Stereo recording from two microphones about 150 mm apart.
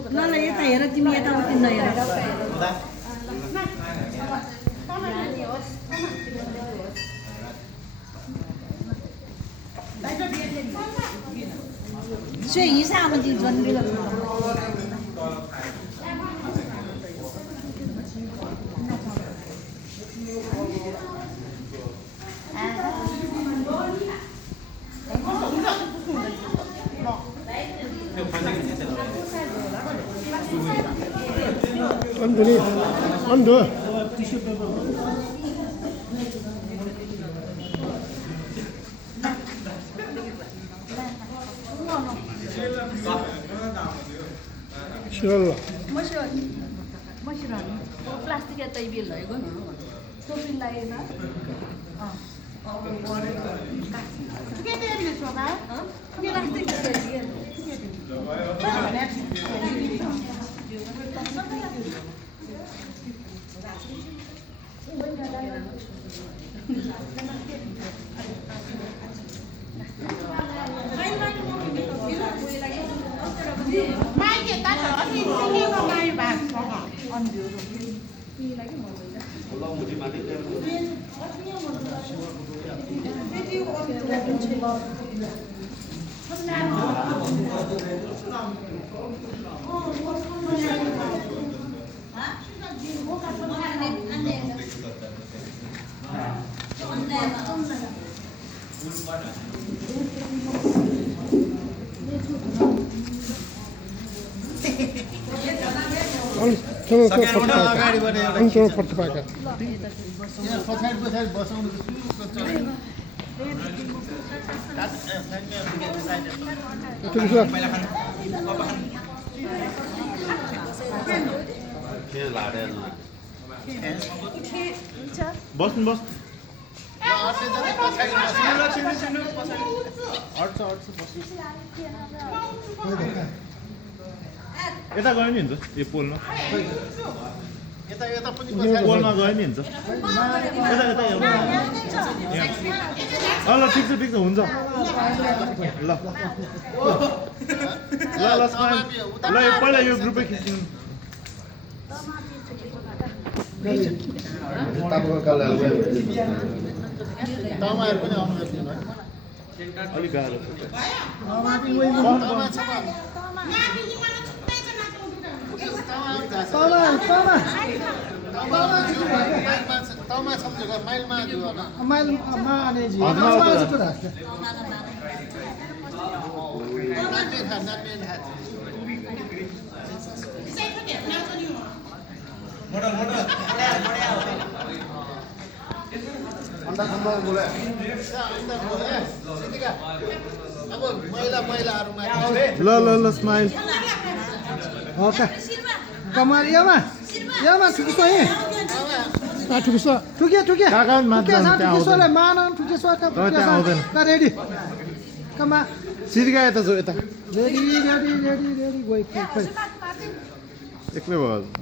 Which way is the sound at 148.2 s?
50° left (ahead or behind).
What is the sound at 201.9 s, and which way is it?
A woman's voice, 80° left.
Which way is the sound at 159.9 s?
50° left (ahead or behind).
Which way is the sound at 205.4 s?
85° left.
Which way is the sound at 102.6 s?
Centre (ahead or behind).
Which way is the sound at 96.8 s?
Centre (ahead or behind).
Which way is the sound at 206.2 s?
50° right (ahead or behind).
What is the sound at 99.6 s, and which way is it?
Speech, centre (ahead or behind).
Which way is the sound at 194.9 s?
80° left.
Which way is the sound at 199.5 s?
30° left (ahead or behind).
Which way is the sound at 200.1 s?
75° left (ahead or behind).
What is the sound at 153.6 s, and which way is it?
A man's voice, centre (ahead or behind).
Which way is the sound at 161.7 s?
80° left.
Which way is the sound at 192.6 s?
40° right (ahead or behind).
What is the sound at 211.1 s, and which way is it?
A man's voice, 45° right (ahead or behind).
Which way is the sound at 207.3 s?
80° left.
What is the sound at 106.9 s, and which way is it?
Speech, 5° left (ahead or behind).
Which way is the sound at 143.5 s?
90° left.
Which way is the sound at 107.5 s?
Centre (ahead or behind).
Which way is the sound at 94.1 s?
Centre (ahead or behind).